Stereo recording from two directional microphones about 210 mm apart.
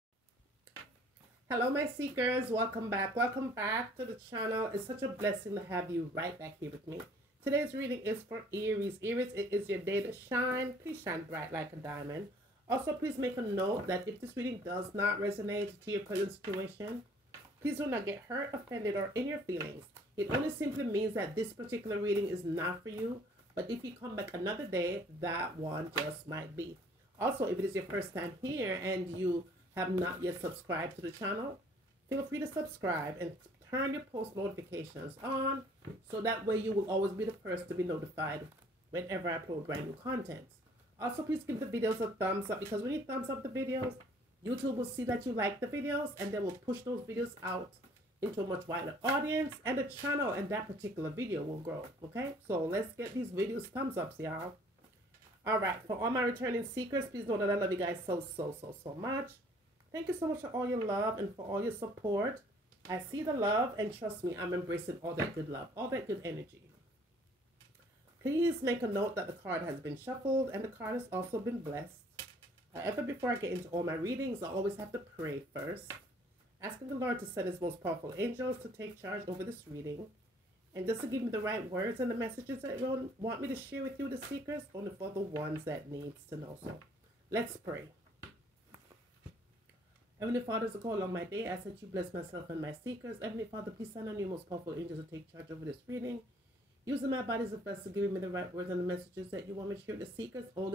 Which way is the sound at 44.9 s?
10° right (ahead or behind).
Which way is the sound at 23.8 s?
15° right (ahead or behind).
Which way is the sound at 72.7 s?
10° right (ahead or behind).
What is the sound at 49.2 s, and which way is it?
Speech, 10° right (ahead or behind).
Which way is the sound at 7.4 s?
10° right (ahead or behind).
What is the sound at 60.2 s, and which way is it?
Speech, 15° right (ahead or behind).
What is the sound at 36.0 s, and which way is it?
Speech, 10° right (ahead or behind).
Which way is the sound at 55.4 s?
15° right (ahead or behind).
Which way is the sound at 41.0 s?
15° right (ahead or behind).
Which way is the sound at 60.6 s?
20° right (ahead or behind).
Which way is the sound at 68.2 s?
15° right (ahead or behind).